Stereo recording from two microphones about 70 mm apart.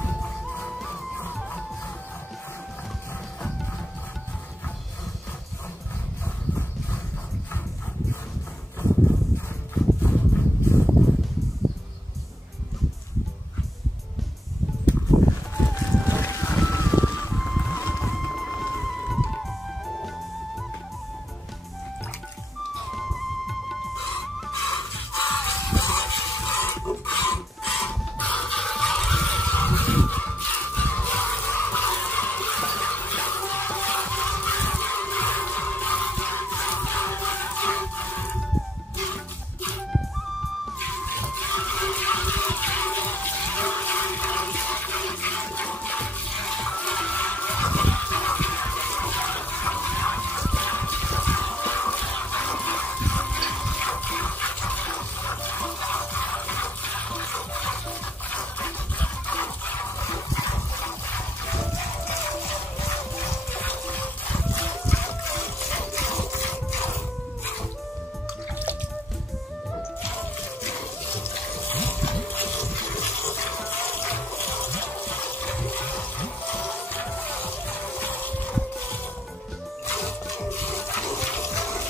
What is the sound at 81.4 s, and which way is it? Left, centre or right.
Water, left.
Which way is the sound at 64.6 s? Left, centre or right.
Left.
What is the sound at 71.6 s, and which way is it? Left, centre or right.
Water, left.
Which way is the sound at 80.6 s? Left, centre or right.
Left.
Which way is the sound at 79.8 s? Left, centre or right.
Left.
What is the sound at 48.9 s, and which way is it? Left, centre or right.
Water, left.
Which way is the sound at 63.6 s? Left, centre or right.
Left.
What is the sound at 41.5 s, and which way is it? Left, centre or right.
Music, left.